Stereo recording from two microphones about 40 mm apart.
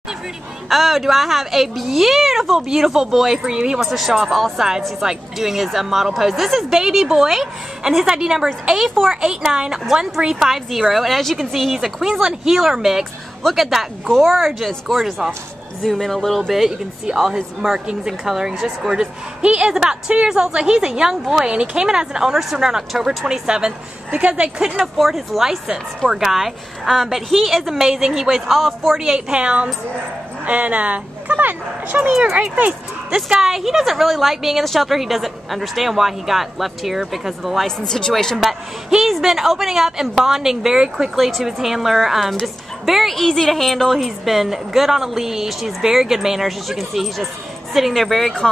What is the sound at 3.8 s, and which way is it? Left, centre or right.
A woman's voice, centre.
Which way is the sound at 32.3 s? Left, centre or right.
Right.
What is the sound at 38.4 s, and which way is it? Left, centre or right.
A woman's voice, centre.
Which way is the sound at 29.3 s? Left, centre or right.
Right.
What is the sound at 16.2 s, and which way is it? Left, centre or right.
A woman's voice, centre.